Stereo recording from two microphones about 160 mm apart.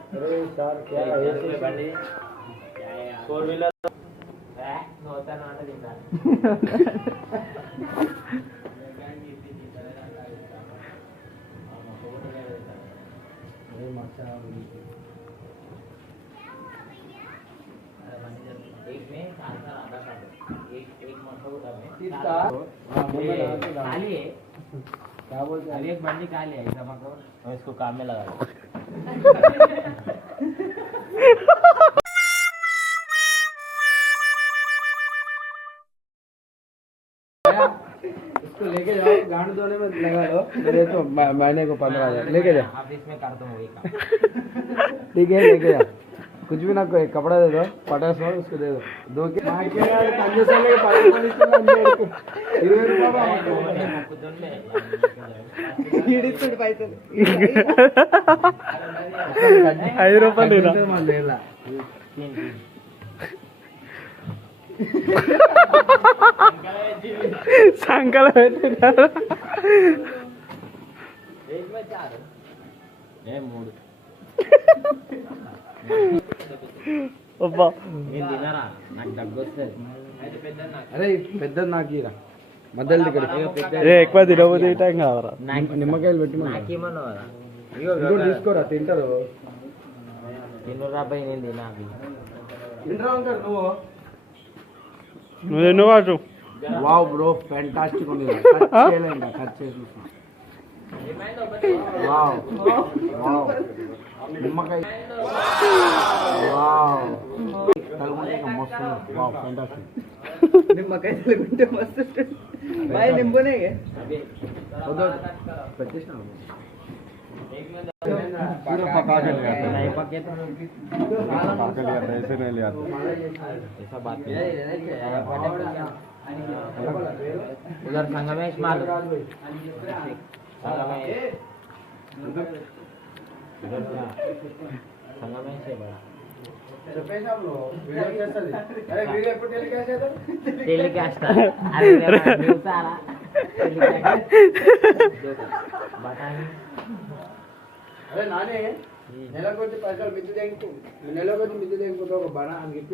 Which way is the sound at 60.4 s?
40° right (ahead or behind).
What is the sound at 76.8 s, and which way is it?
Speech, 5° right (ahead or behind).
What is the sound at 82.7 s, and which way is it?
A man's voice, 75° right (ahead or behind).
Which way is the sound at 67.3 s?
Centre (ahead or behind).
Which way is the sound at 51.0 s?
10° right (ahead or behind).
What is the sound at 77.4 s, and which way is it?
A man's voice, 15° right (ahead or behind).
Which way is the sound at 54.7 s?
10° right (ahead or behind).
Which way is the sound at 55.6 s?
10° right (ahead or behind).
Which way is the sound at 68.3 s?
25° right (ahead or behind).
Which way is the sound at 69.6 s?
15° right (ahead or behind).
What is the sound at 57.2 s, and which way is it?
A woman's voice, 10° right (ahead or behind).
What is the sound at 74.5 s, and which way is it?
A man's voice, 20° right (ahead or behind).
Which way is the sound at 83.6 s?
10° right (ahead or behind).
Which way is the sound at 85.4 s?
90° right.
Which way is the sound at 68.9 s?
5° right (ahead or behind).